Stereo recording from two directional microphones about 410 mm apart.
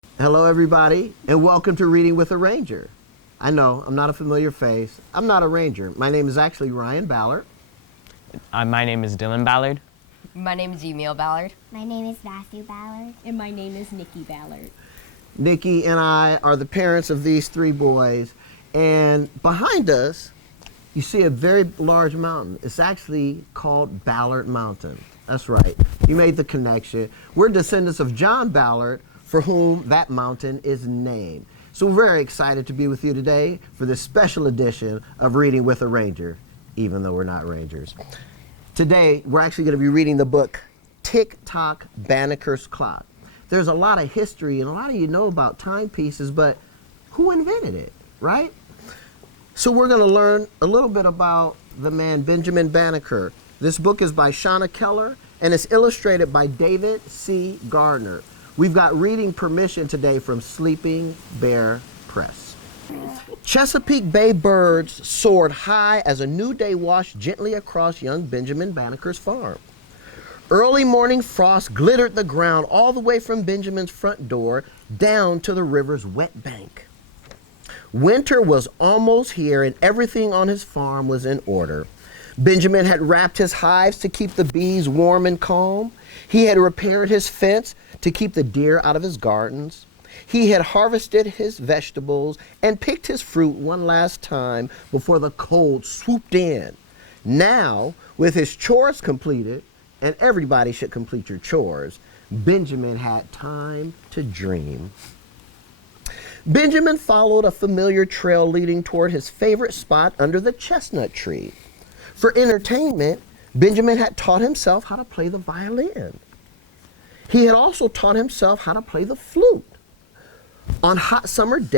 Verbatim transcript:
Hello everybody, and welcome to Reading with a Ranger. I know, I'm not a familiar face. I'm not a ranger. My name is actually Ryan Ballard. Uh, my name is Dylan Ballard. My name is Emil Ballard. My name is Matthew Ballard. And my name is Nikki Ballard. Nikki and I are the parents of these three boys, and behind us you see a very large mountain. It's actually called Ballard Mountain. That's right, you made the connection. We're descendants of John Ballard, for whom that mountain is named. So we're very excited to be with you today for this special edition of Reading with a Ranger, even though we're not rangers. Today, we're actually going to be reading the book, Tick-Tock Banneker's Clock. There's a lot of history, and a lot of you know about timepieces, but who invented it, right? So we're going to learn a little bit about the man Benjamin Banneker. This book is by Shauna Keller, and it's illustrated by David C. Gardner. We've got reading permission today from Sleeping Bear Press. Chesapeake Bay birds soared high as a new day washed gently across young Benjamin Banneker's farm. Early morning frost glittered the ground all the way from Benjamin's front door down to the river's wet bank. Winter was almost here and everything on his farm was in order. Benjamin had wrapped his hives to keep the bees warm and calm. He had repaired his fence to keep the deer out of his gardens. He had harvested his vegetables and picked his fruit one last time before the cold swooped in. Now, with his chores completed, and everybody should complete your chores, Benjamin had time to dream. Benjamin followed a familiar trail leading toward his favorite spot under the chestnut tree. For entertainment, Benjamin had taught himself how to play the violin. He had also taught himself how to play the flute. On hot summer days,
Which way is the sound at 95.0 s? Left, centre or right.
Right.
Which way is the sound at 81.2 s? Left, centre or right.
Right.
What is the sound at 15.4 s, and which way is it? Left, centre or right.
Speech, right.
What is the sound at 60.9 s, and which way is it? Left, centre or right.
Speech, right.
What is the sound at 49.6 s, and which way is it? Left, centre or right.
Speech, right.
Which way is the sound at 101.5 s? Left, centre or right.
Right.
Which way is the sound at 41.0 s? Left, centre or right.
Right.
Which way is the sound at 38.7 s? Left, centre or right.
Right.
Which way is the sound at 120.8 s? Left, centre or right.
Right.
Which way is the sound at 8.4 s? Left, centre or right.
Left.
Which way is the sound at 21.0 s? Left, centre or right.
Right.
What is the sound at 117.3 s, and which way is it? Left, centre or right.
Speech, right.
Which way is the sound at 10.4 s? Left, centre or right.
Left.